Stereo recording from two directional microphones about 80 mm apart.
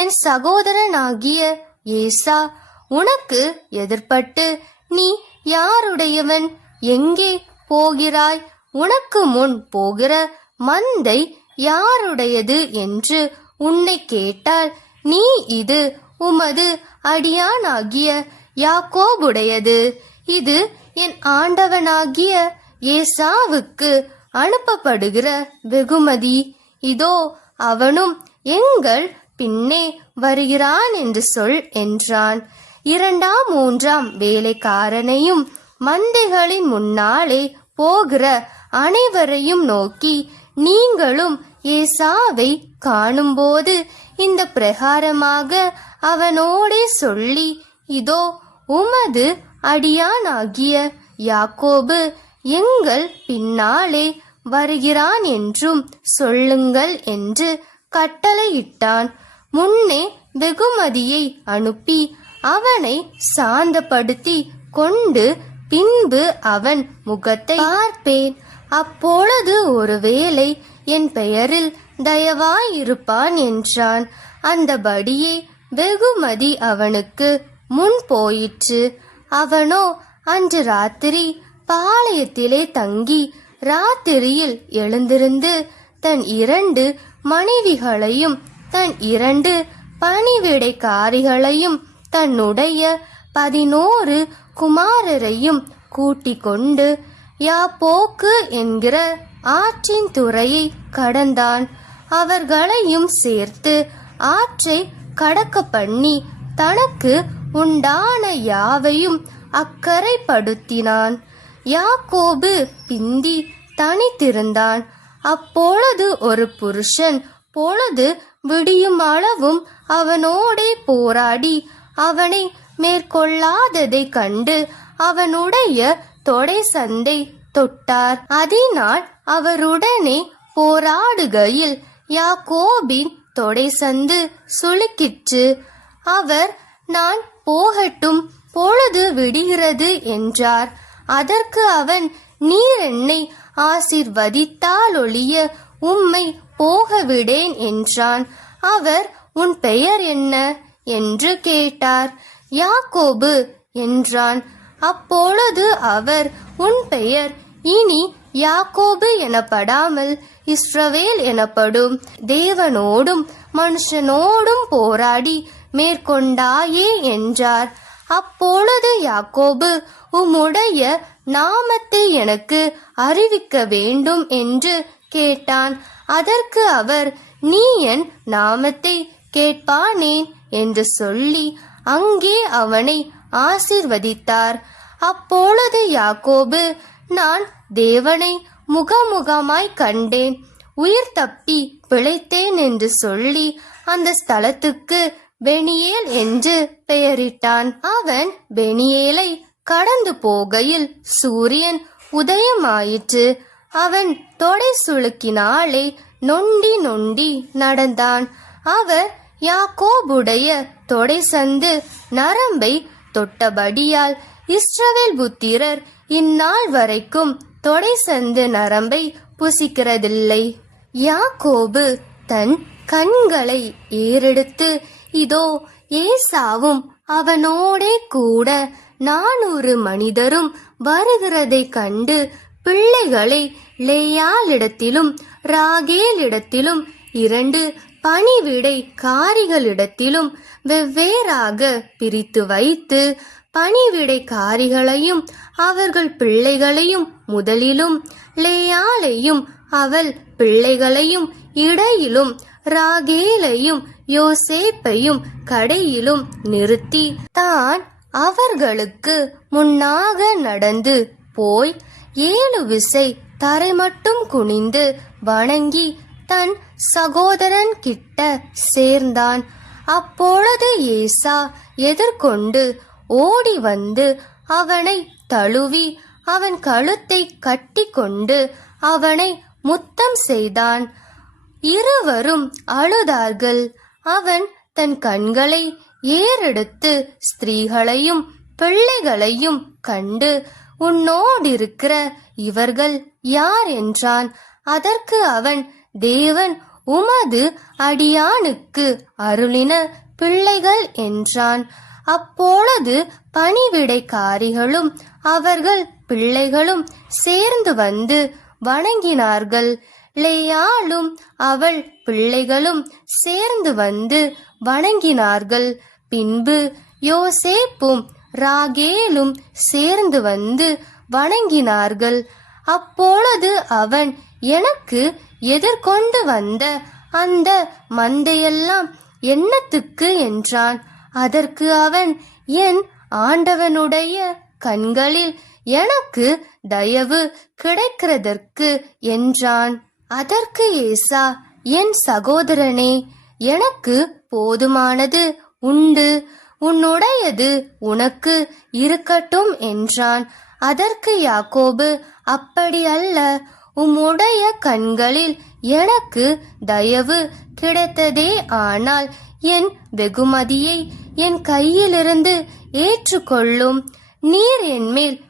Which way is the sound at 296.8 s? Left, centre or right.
Right.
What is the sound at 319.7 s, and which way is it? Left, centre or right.
A woman's voice, right.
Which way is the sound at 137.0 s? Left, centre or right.
Right.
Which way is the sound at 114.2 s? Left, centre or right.
Right.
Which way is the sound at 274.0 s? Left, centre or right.
Right.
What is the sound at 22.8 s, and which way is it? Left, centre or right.
A woman's voice, right.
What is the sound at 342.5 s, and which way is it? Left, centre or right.
A woman's voice, right.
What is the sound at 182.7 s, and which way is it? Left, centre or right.
Speech, right.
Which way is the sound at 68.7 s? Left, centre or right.
Right.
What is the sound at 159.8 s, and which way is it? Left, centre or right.
A woman's voice, right.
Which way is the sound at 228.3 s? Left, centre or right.
Right.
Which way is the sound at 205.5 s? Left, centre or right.
Right.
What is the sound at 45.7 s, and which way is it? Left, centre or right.
A woman's voice, right.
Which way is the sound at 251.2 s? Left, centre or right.
Right.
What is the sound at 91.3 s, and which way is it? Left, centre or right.
A woman's voice, right.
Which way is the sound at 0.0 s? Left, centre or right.
Right.